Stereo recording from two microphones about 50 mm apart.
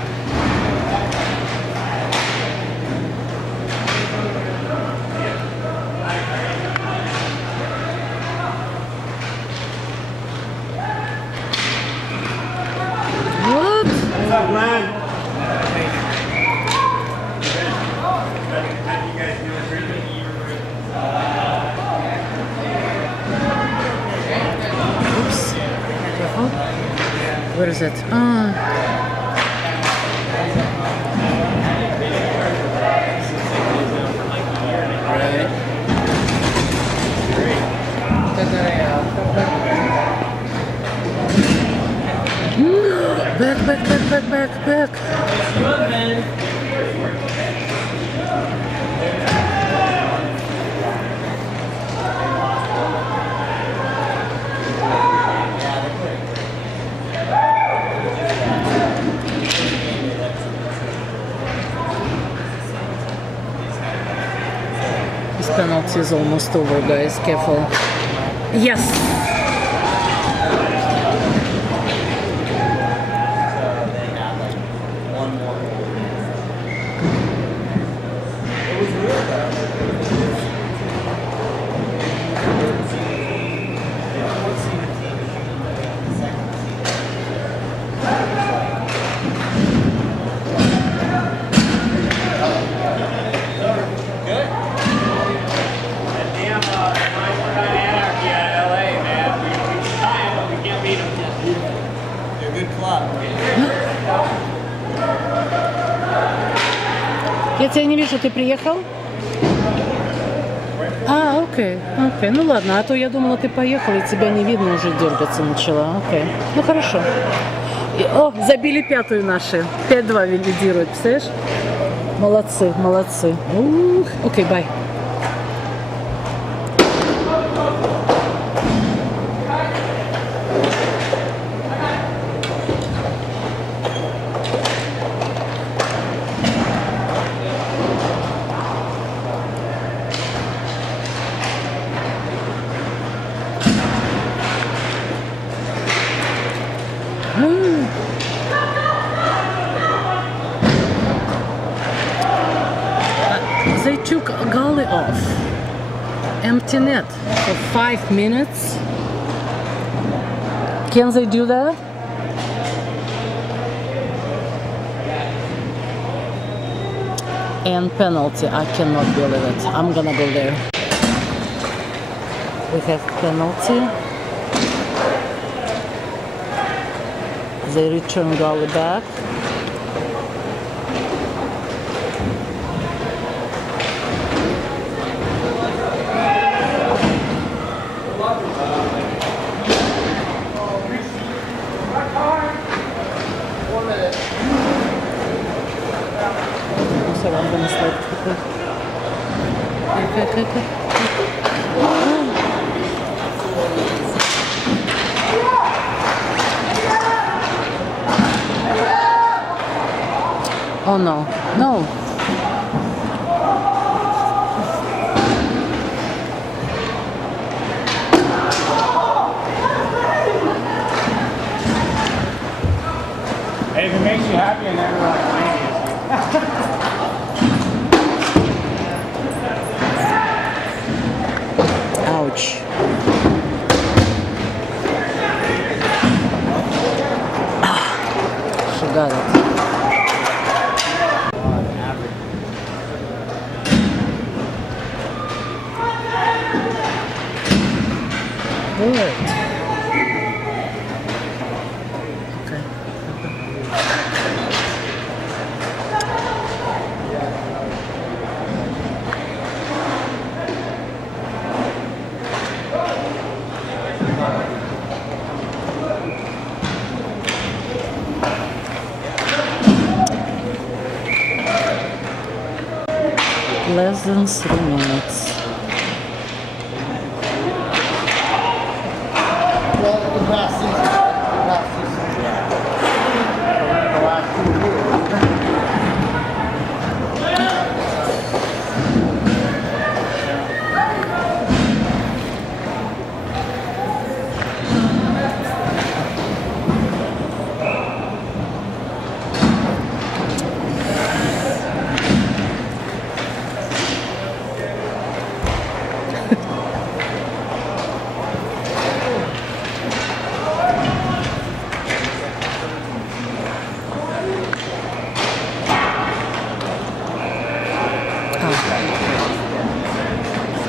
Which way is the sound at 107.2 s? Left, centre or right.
Centre.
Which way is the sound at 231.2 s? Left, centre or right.
Centre.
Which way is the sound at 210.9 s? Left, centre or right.
Centre.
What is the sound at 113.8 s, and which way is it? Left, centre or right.
Speech, centre.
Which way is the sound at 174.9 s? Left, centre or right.
Centre.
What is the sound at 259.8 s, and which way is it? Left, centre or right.
Vehicle, centre.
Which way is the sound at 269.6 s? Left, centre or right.
Centre.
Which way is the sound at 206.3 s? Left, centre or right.
Centre.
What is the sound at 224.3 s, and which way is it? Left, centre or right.
Speech, centre.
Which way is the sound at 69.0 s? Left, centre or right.
Centre.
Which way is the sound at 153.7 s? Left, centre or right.
Centre.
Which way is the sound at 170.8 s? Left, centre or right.
Centre.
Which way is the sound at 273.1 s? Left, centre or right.
Centre.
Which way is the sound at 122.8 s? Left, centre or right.
Centre.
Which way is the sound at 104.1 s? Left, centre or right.
Centre.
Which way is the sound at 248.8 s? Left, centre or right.
Centre.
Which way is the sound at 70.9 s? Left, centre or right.
Centre.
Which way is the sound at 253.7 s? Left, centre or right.
Centre.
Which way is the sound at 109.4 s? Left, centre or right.
Centre.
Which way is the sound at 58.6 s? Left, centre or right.
Centre.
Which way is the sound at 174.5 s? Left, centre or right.
Centre.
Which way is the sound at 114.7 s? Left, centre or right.
Centre.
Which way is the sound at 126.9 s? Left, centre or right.
Centre.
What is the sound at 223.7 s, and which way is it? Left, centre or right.
Basketball bounce, centre.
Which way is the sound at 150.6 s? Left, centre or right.
Centre.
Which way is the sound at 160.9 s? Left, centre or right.
Centre.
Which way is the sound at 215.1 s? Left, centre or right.
Centre.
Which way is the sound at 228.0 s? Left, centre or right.
Centre.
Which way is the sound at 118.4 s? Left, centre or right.
Centre.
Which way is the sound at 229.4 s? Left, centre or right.
Centre.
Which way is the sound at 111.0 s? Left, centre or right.
Centre.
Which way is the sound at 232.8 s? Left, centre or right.
Centre.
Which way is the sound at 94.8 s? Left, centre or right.
Centre.